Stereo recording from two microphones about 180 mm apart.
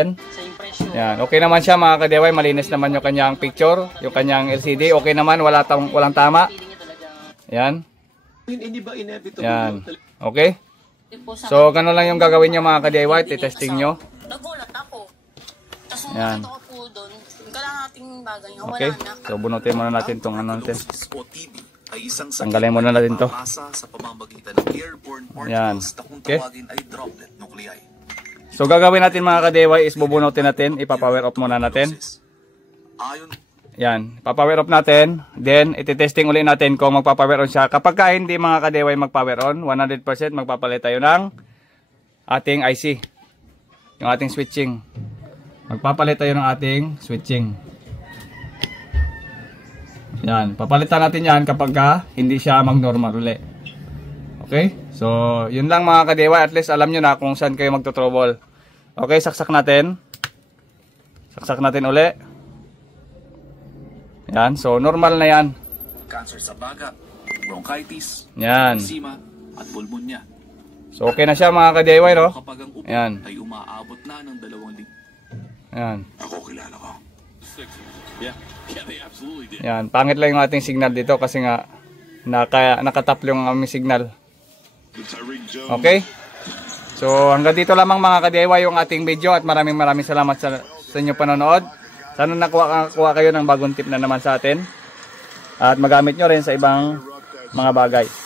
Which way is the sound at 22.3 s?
20° left (ahead or behind).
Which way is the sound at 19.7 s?
5° left (ahead or behind).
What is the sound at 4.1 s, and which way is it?
Speech, 10° right (ahead or behind).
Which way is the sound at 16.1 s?
5° left (ahead or behind).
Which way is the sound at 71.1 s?
10° right (ahead or behind).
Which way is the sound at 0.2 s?
5° left (ahead or behind).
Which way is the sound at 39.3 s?
5° left (ahead or behind).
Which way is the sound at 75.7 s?
Centre (ahead or behind).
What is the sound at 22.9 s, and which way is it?
Speech, centre (ahead or behind).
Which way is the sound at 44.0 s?
Centre (ahead or behind).